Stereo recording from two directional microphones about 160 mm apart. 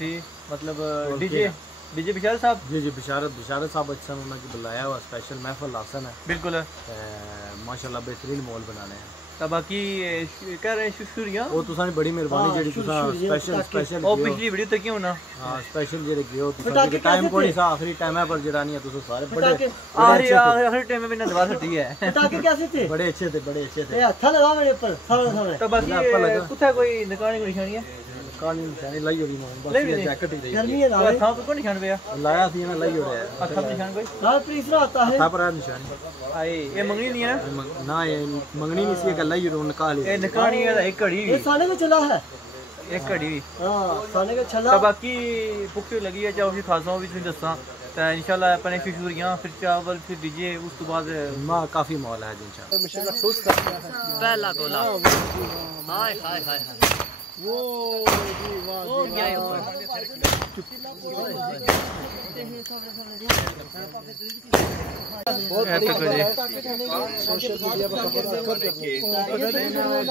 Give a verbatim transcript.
मतलब DJ DJ बिशारत साहब जी जी बिशारत बिशारत साहब अच्छा उन्होंने बुलाया हुआ स्पेशल महफिल आसन है बिल्कुल माशाल्लाह बेहतरीन माहौल बनाने हैं तो बाकी कह रहे हैं शुक्रिया वो तुसानी बड़ी मेहरबानी जेडी तुसा स्पेशल स्पेशल ओ पिछली वीडियो तक क्यों ना हां स्पेशल जेडे गयो तुसा के टाइम कोई सा आखिरी टाइम है पर जरा नहीं है तुसा सारे बड़े आखिरी आखिरी टाइम में भी ना दवा सटी है पटाखे कैसे थे बड़े अच्छे थे बड़े अच्छे थे हाथ लगा मेरे ऊपर सामने सामने तो बाकी कुछ कोई निकालने की निशानी है कानी निशानी लाई होगी बस ये जैकेट ही रही गर्मी है ना था को निशान पे लाया थी ना लाई हो रहा है अच्छा निशान कोई लाल तीसरा आता है था पर निशान आई ये मंगनी नहीं है ना ये मंगनी नहीं सी लाई हो निकाल ये निकानी है एक घड़ी ये साले में चला है एक घड़ी भी हां साले का चला बाकी भूख लगी है चाहो सी खासा भी तुम दसा तो इंशाल्लाह अपने शुक्रिया फिर चावल फिर डीजे उस तो बाद मां काफी मौला है इंशाल्लाह माशाल्लाह खुश कर पहला गोला हाय हाय हाय वो जी वाह जी क्या है ऊपर बहुत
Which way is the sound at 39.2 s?
Centre (ahead or behind).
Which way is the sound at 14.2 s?
5° right (ahead or behind).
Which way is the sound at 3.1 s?
15° left (ahead or behind).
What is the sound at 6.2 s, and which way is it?
Speech, 5° right (ahead or behind).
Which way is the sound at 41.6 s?
40° left (ahead or behind).